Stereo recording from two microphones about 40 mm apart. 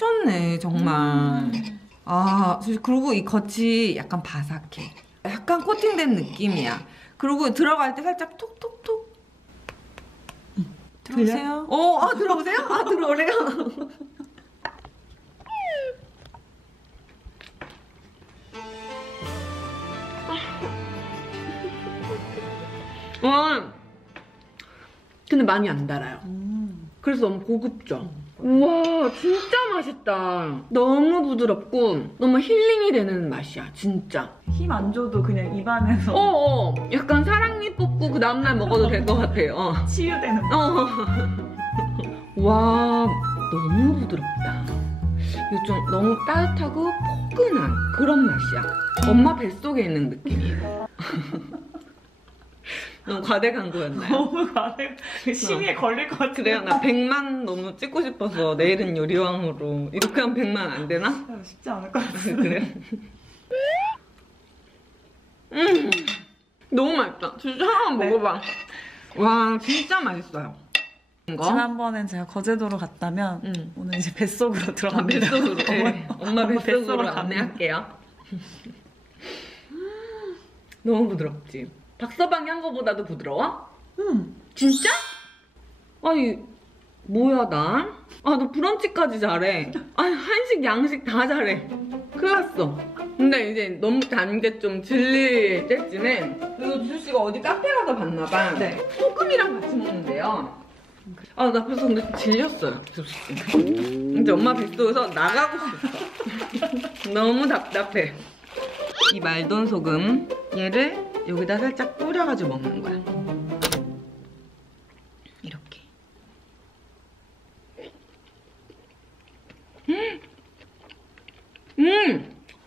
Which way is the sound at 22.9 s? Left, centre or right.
Centre.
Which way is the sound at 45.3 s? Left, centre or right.
Centre.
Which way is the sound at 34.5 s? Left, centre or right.
Right.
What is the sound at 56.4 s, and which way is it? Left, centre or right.
Speech, centre.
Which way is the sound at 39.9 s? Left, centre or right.
Right.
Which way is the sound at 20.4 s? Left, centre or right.
Centre.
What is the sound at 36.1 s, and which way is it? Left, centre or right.
Speech, centre.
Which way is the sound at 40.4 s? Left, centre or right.
Centre.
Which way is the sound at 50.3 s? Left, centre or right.
Centre.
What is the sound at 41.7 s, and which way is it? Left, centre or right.
Music, centre.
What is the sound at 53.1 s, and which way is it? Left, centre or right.
Speech, centre.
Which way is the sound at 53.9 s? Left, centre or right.
Centre.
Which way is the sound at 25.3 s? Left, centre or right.
Centre.